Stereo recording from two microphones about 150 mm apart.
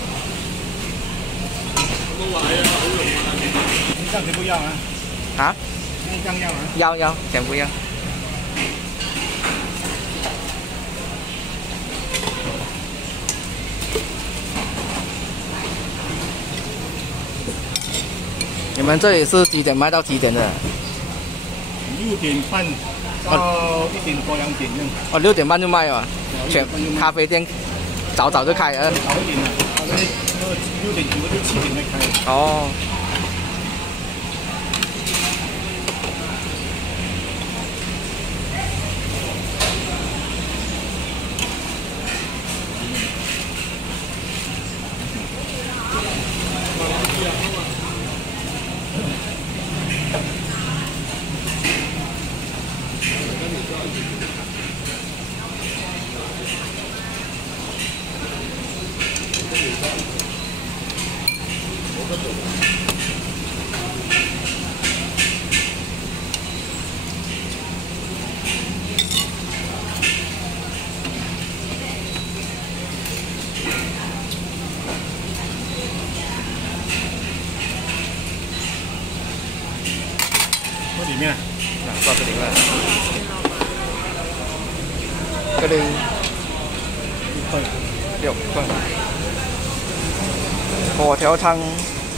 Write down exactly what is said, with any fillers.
乜位啊？好用啊！你這樣全部要啊？啊？你這樣要啊？要要，全部要。你們這裡是幾點賣到幾點的？六點半到一點多兩點這樣。哦，六點半就賣了，全咖啡店早早就開了。早一點了，大概六點九或者七點才開。哦。裡面啊，放這裡面。這裡六塊，六塊。火條湯。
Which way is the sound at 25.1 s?
40° left (ahead or behind).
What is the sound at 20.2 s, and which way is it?
Speech, 30° left (ahead or behind).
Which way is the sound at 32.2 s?
10° left (ahead or behind).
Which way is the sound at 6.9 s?
30° left (ahead or behind).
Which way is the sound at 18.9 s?
40° left (ahead or behind).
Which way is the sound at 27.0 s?
35° left (ahead or behind).